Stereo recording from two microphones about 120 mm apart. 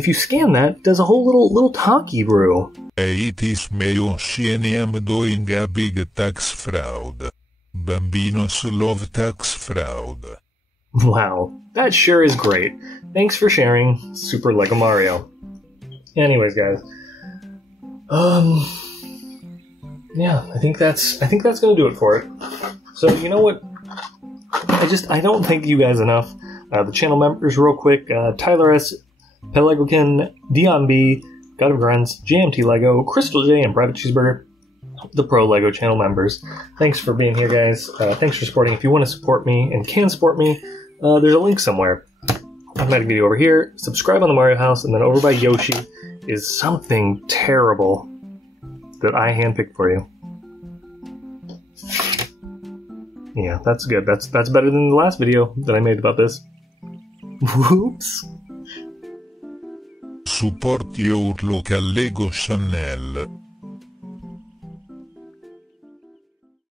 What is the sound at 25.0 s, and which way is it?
Speech, 25° right (ahead or behind).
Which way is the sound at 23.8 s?
Centre (ahead or behind).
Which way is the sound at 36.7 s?
25° right (ahead or behind).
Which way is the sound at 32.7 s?
25° right (ahead or behind).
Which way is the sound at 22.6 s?
25° right (ahead or behind).